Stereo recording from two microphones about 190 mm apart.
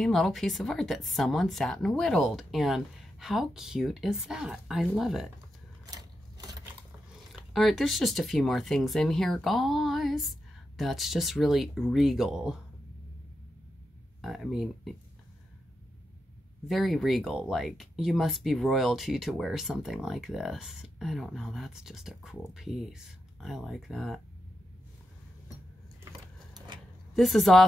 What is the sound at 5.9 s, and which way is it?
Mechanisms, 20° right (ahead or behind).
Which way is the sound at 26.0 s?
20° right (ahead or behind).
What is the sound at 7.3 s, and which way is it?
Speech, centre (ahead or behind).